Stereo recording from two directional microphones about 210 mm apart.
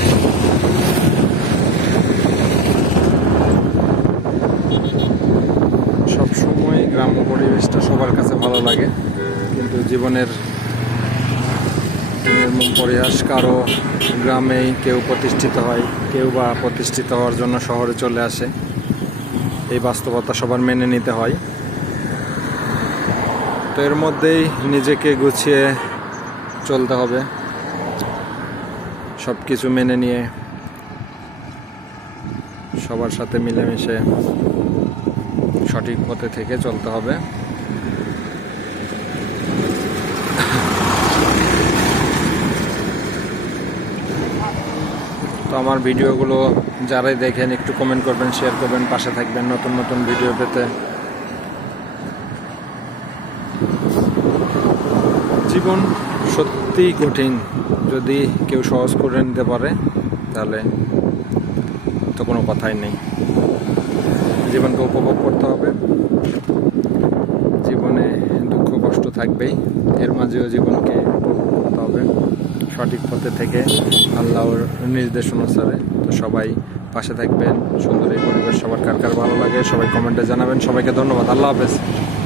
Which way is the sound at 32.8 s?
Centre (ahead or behind).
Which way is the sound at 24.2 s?
5° left (ahead or behind).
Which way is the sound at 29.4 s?
Centre (ahead or behind).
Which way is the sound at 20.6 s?
5° left (ahead or behind).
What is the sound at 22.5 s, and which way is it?
Vehicle, 30° right (ahead or behind).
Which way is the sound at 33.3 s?
5° left (ahead or behind).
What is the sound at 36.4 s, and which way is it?
Speech, centre (ahead or behind).